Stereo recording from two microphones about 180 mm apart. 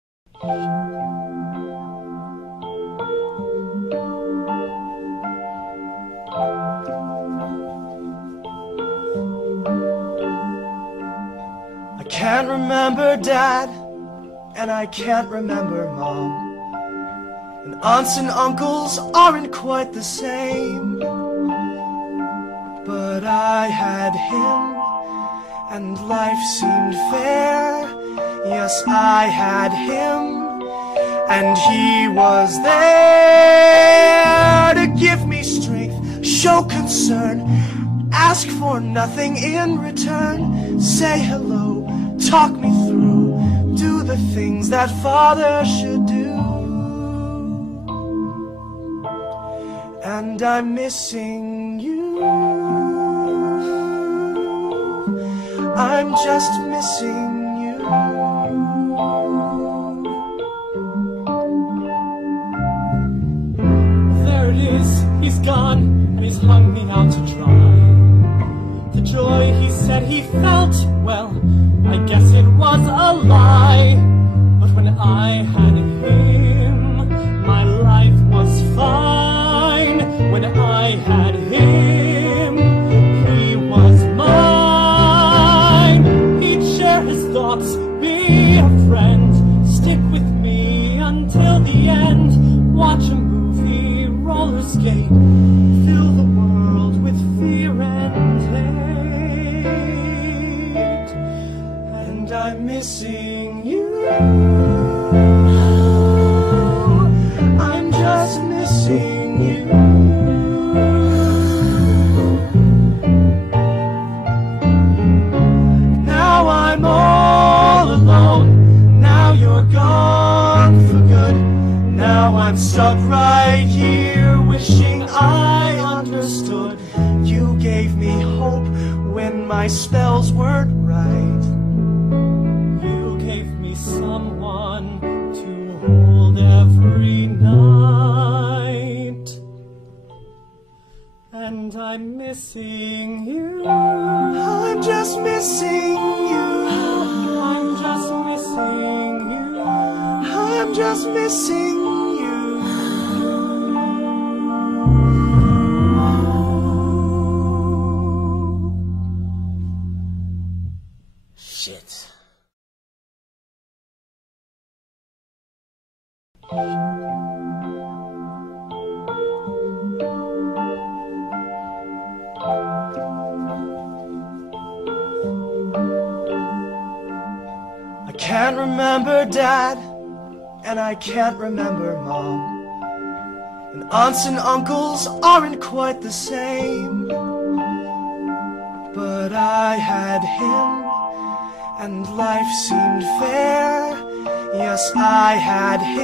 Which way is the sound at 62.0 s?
30° right (ahead or behind).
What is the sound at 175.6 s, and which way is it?
Music, 35° right (ahead or behind).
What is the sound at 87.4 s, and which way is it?
Music, 25° right (ahead or behind).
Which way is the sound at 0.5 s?
25° right (ahead or behind).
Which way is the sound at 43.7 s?
Centre (ahead or behind).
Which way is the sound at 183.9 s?
Centre (ahead or behind).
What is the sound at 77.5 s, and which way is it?
Music, 25° right (ahead or behind).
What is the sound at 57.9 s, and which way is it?
Music, 30° right (ahead or behind).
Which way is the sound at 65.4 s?
30° right (ahead or behind).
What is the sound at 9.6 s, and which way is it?
Music, 35° right (ahead or behind).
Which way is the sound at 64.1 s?
30° right (ahead or behind).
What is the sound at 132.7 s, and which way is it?
Music, 25° right (ahead or behind).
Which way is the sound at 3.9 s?
35° right (ahead or behind).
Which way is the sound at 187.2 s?
30° right (ahead or behind).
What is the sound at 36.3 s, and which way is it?
Speech, centre (ahead or behind).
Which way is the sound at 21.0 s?
35° right (ahead or behind).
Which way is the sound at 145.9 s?
25° right (ahead or behind).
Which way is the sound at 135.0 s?
50° right (ahead or behind).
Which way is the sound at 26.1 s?
Centre (ahead or behind).